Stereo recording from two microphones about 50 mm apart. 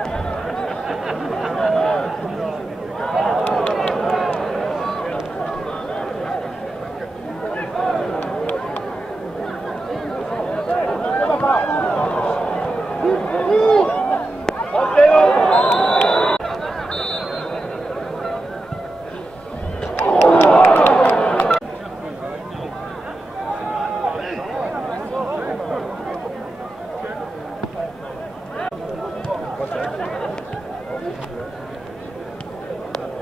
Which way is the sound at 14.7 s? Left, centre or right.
Left.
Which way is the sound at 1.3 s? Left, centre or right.
Centre.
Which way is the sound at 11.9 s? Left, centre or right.
Centre.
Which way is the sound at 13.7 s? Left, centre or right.
Centre.